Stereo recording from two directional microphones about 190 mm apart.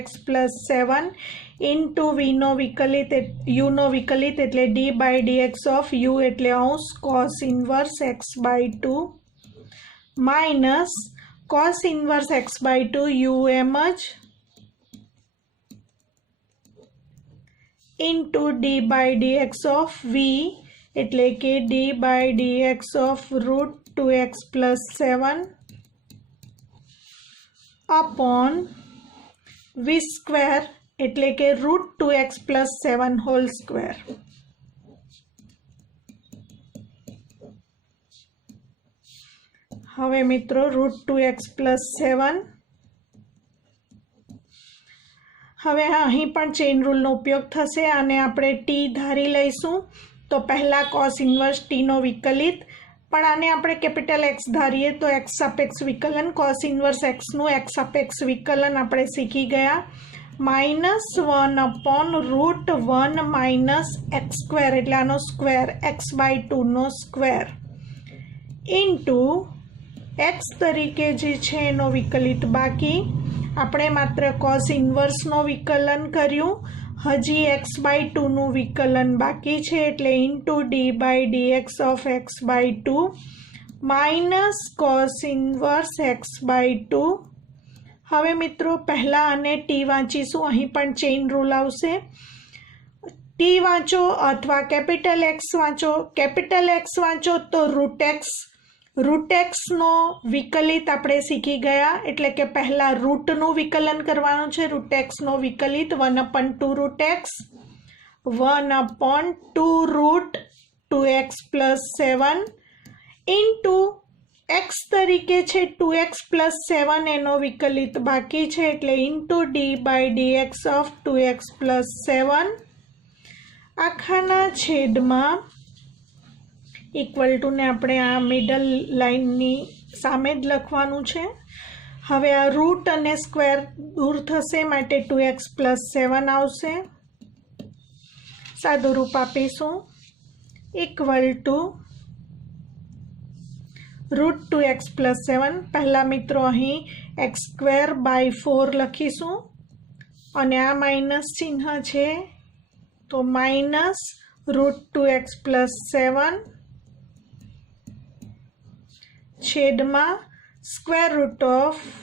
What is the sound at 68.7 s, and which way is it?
A woman's voice, 45° left (ahead or behind).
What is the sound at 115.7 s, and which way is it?
A woman's voice, 45° left (ahead or behind).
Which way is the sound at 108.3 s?
45° left (ahead or behind).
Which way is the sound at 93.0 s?
45° left (ahead or behind).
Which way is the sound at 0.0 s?
45° left (ahead or behind).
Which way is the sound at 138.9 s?
45° left (ahead or behind).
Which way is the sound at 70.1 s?
45° left (ahead or behind).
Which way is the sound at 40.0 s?
45° left (ahead or behind).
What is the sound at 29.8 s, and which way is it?
Speech, 45° left (ahead or behind).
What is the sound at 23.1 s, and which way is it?
Speech, 45° left (ahead or behind).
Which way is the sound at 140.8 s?
45° left (ahead or behind).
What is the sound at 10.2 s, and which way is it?
Speech, 45° left (ahead or behind).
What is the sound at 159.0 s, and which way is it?
A woman's voice, 45° left (ahead or behind).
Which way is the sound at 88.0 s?
45° left (ahead or behind).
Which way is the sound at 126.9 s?
40° left (ahead or behind).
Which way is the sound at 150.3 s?
45° left (ahead or behind).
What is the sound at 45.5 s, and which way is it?
A woman's voice, 45° left (ahead or behind).